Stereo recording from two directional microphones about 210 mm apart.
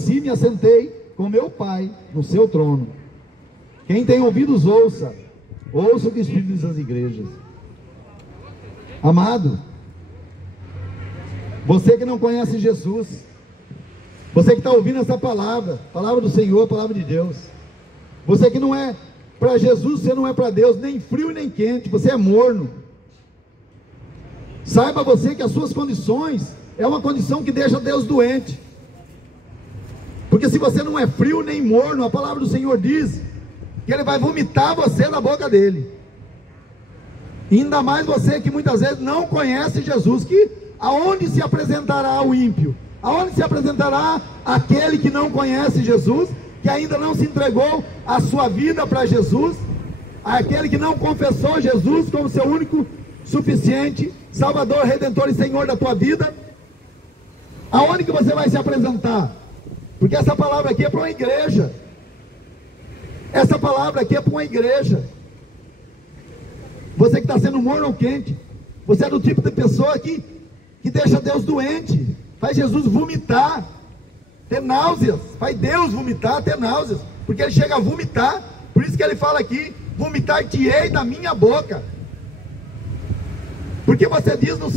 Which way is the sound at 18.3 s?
25° left (ahead or behind).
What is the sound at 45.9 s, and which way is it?
Speech, 35° left (ahead or behind).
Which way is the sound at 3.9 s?
25° left (ahead or behind).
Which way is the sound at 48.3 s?
5° right (ahead or behind).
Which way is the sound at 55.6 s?
10° right (ahead or behind).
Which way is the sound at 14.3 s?
25° left (ahead or behind).